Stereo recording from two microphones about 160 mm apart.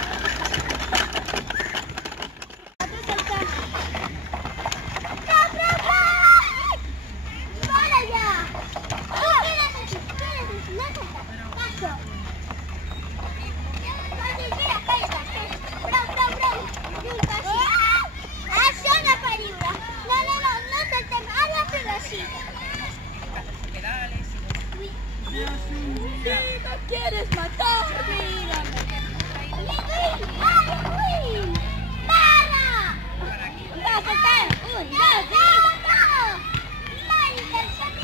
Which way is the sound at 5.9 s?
30° right (ahead or behind).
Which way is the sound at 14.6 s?
15° right (ahead or behind).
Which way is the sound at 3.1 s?
40° right (ahead or behind).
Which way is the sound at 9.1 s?
25° right (ahead or behind).